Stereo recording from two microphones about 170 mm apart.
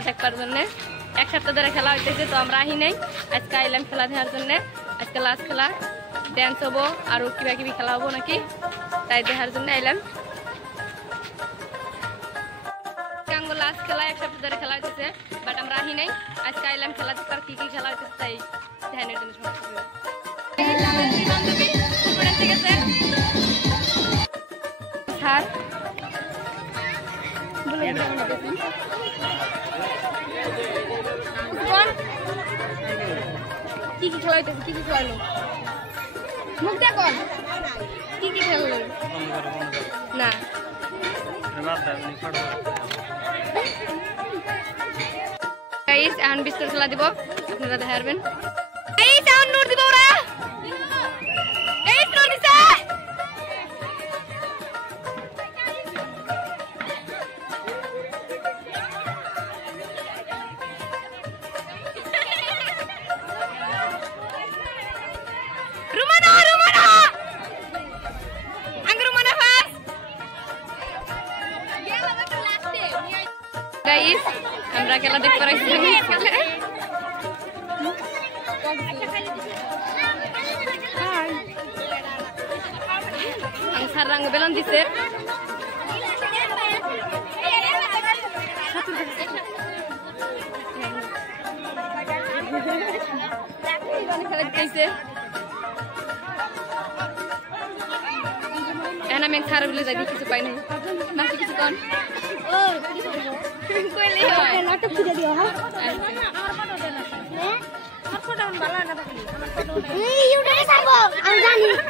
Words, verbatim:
থাকবার জন্য এক সপ্তাহ ধরে খেলা হইতেছে, তো আমরা আহি নাই, আজকে আইলাম খেলা দেওয়ার জন্য। আজকে লাস্ট খেলা, ড্যান্স হবো আর কিবা কিবি খেলা হবো নাকি, তাই দেখার জন্য আইলাম। লাস্ট খেলা এক সপ্তাহ ধরে খেলা হইতেছে, বাট আমরা আহি নাই, আজকে আইলাম খেলা দেখতে, কি কি খেলা হইতেছে তাই ধ্যানের জন্য সমস্যা। স্যার কি কি খেলা হইতেছে, কি কি খেলালো মুখ দেখো, কি কি খেললো না গাইস, এখন বিস্কুট খেলা দিব, আপনারা দেখাবেন। এই সাউন্ড নোট দিব ওরা, এই নোট দিছে রুমানা রুমানা আঙ্গ রুমানা ফাস গাইস, আমরা খেলা দেখতে পাইছি। স্যার রঙ বেলুন দিছে, এখন আমি স্যার বলে যাই, কিছু পাই নাই, বাকি কিছু কন নাটক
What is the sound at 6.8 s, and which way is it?
Speech, 5° right (ahead or behind).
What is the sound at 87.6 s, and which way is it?
Chatter, 20° left (ahead or behind).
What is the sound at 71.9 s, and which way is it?
Chatter, 45° right (ahead or behind).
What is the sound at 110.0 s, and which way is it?
Speech, 50° left (ahead or behind).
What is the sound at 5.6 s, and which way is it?
Music, 10° right (ahead or behind).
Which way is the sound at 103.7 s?
40° right (ahead or behind).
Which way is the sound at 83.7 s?
15° right (ahead or behind).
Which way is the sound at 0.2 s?
10° right (ahead or behind).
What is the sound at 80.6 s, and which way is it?
Music, centre (ahead or behind).